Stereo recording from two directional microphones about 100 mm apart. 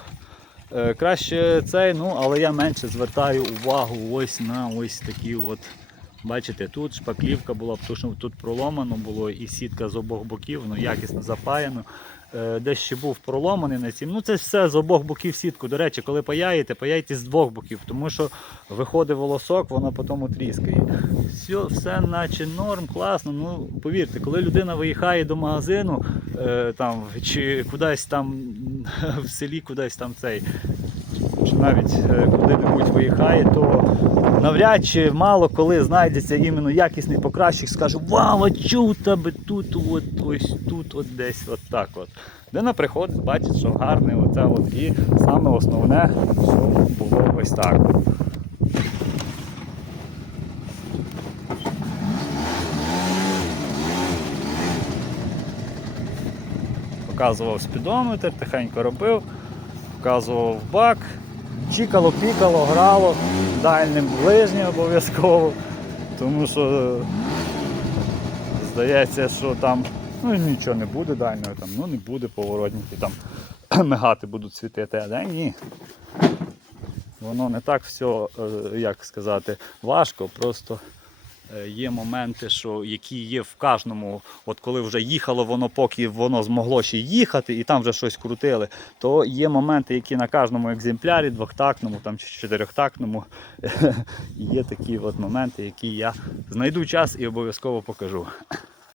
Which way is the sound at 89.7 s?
20° right (ahead or behind).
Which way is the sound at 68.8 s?
15° right (ahead or behind).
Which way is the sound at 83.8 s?
15° right (ahead or behind).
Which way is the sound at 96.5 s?
20° right (ahead or behind).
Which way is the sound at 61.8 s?
35° right (ahead or behind).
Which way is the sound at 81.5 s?
10° right (ahead or behind).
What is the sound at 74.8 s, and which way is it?
Speech, 25° right (ahead or behind).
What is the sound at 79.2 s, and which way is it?
Speech, 30° right (ahead or behind).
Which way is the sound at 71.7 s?
20° right (ahead or behind).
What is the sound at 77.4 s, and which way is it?
Speech, 30° right (ahead or behind).